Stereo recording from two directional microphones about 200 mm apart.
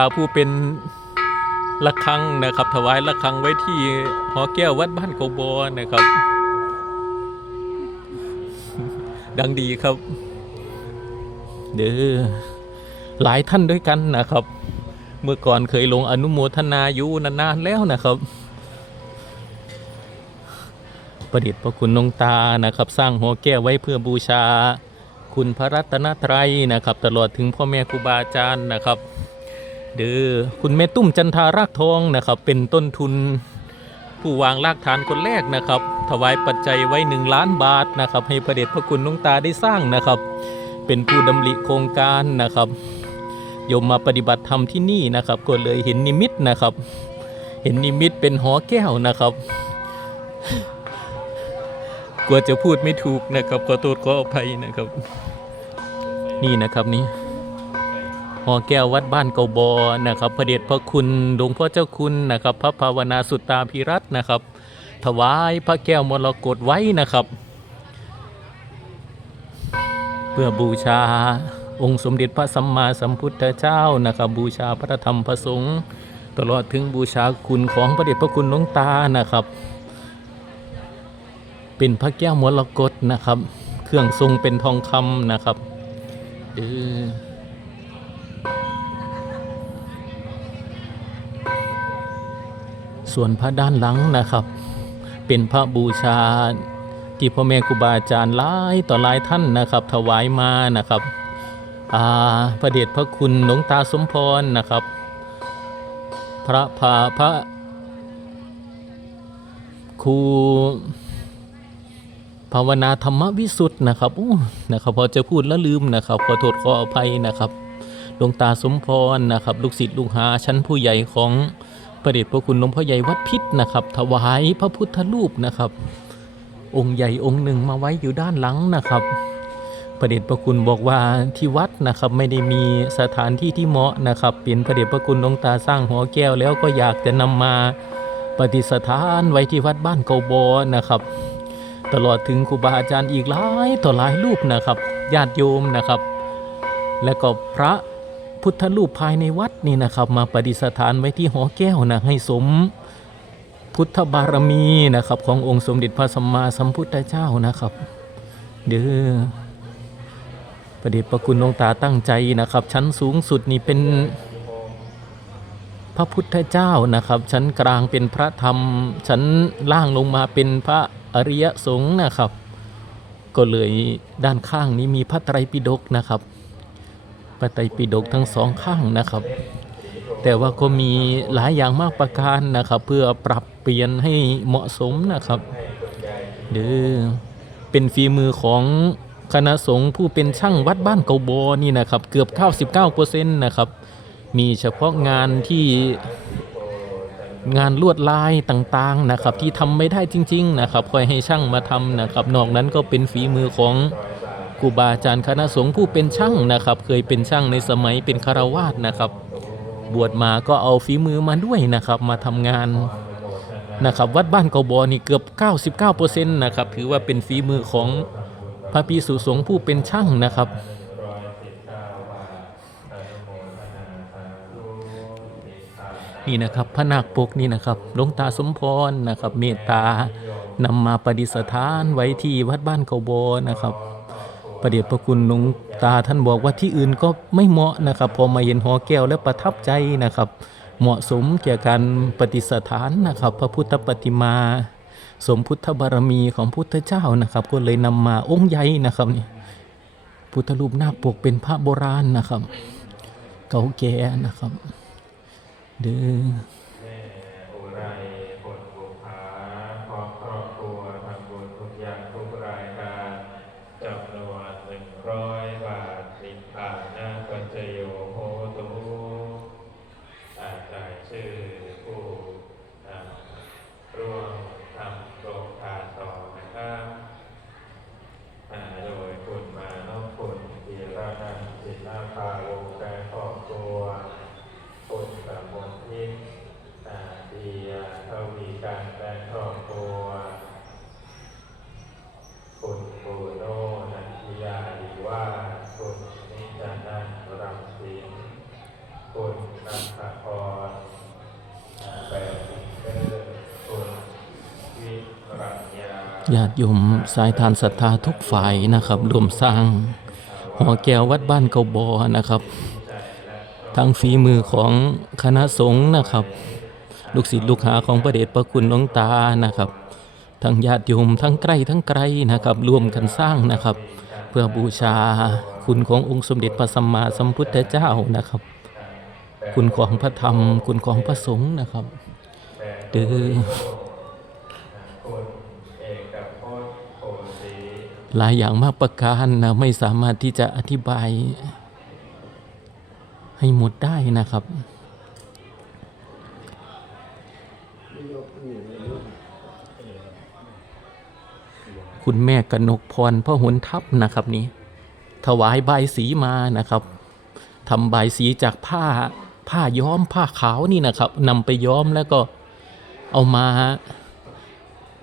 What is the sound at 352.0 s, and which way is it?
Speech, 15° right (ahead or behind).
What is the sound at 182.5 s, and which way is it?
Speech, 15° right (ahead or behind).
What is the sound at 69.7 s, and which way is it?
Church bell, 10° left (ahead or behind).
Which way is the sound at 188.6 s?
30° right (ahead or behind).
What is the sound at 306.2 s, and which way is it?
Speech, 20° right (ahead or behind).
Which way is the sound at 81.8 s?
15° right (ahead or behind).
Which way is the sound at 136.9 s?
20° right (ahead or behind).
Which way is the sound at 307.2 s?
20° right (ahead or behind).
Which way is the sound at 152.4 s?
30° right (ahead or behind).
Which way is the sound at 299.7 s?
30° right (ahead or behind).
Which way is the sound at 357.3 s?
25° right (ahead or behind).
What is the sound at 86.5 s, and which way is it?
Speech, 20° right (ahead or behind).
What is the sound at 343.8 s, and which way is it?
Speech, 15° right (ahead or behind).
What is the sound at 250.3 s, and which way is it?
Speech, 20° right (ahead or behind).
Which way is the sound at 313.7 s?
25° right (ahead or behind).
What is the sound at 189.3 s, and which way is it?
A man's voice, 15° right (ahead or behind).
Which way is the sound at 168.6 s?
30° right (ahead or behind).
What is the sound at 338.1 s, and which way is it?
Speech, 20° right (ahead or behind).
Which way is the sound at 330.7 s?
20° right (ahead or behind).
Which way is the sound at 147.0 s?
10° right (ahead or behind).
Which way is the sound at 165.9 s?
15° right (ahead or behind).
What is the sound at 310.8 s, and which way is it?
Speech, 25° right (ahead or behind).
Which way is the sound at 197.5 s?
20° right (ahead or behind).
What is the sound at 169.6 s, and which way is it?
Speech, 15° right (ahead or behind).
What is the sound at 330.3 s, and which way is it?
Speech, 35° right (ahead or behind).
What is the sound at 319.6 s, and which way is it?
Speech, 25° right (ahead or behind).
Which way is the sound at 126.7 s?
15° right (ahead or behind).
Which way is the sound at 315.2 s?
25° right (ahead or behind).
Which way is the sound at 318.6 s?
45° right (ahead or behind).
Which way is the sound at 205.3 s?
20° right (ahead or behind).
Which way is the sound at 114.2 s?
25° right (ahead or behind).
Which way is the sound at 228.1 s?
10° right (ahead or behind).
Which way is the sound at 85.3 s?
15° right (ahead or behind).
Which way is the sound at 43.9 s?
15° right (ahead or behind).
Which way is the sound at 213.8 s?
15° right (ahead or behind).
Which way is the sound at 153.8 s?
15° right (ahead or behind).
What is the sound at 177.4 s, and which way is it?
Speech, 15° right (ahead or behind).